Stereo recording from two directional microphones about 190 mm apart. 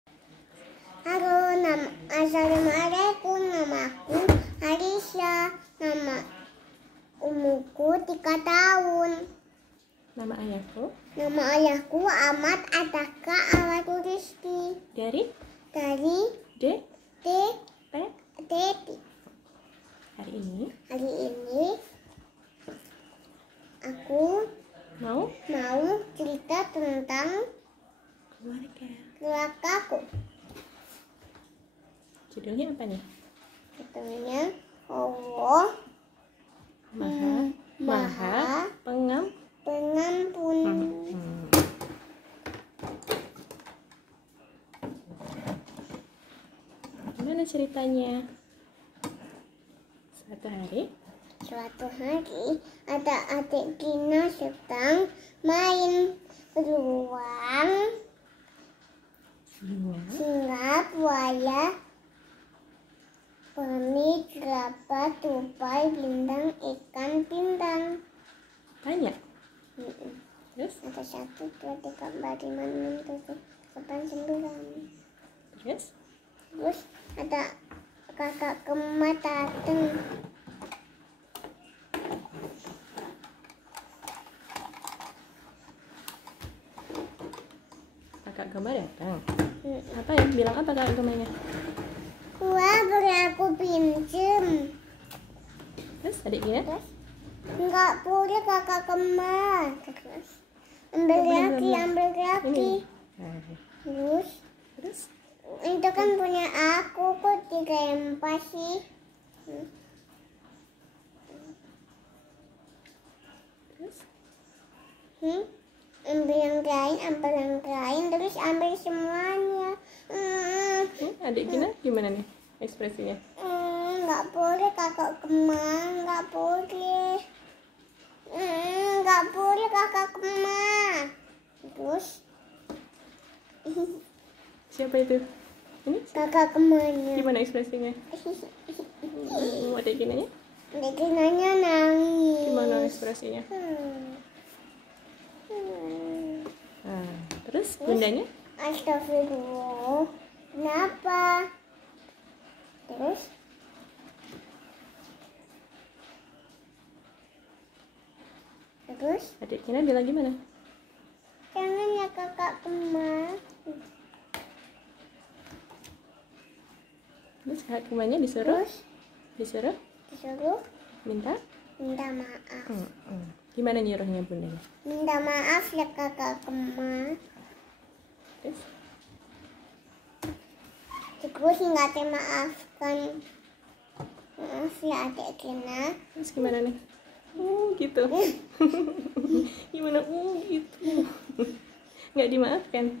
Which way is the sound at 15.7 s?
Centre (ahead or behind).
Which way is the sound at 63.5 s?
10° left (ahead or behind).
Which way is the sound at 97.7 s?
5° left (ahead or behind).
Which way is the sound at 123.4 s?
5° left (ahead or behind).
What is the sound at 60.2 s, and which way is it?
A child's voice, 10° left (ahead or behind).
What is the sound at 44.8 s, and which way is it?
Sewing machine, 5° right (ahead or behind).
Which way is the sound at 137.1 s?
20° left (ahead or behind).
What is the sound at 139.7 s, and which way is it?
A woman's voice, 20° left (ahead or behind).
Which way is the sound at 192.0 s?
20° left (ahead or behind).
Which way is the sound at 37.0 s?
25° left (ahead or behind).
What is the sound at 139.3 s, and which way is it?
Speech, 5° left (ahead or behind).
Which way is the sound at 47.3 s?
25° left (ahead or behind).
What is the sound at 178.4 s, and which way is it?
A woman's voice, 20° left (ahead or behind).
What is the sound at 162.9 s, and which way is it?
Speech, 5° left (ahead or behind).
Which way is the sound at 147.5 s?
25° left (ahead or behind).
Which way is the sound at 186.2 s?
20° left (ahead or behind).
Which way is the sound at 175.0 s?
10° left (ahead or behind).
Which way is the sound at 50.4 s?
25° left (ahead or behind).